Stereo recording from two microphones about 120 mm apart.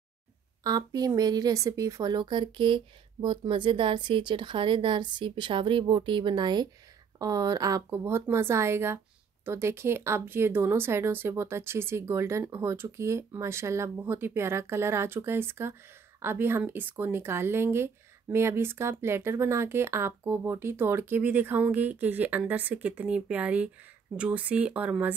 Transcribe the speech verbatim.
आप भी मेरी रेसिपी फॉलो करके बहुत मज़ेदार सी चटखारेदार सी पेशावरी बोटी बनाएं और आपको बहुत मज़ा आएगा। तो देखें अब ये दोनों साइडों से बहुत अच्छी सी गोल्डन हो चुकी है माशाल्लाह, बहुत ही प्यारा कलर आ चुका है इसका। अभी हम इसको निकाल लेंगे। मैं अभी इसका प्लेटर बना के आपको बोटी तोड़ के भी दिखाऊंगी कि ये अंदर से कितनी प्यारी जूसी और मज़े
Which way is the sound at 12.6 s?
20° right (ahead or behind).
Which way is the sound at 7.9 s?
20° right (ahead or behind).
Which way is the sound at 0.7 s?
30° right (ahead or behind).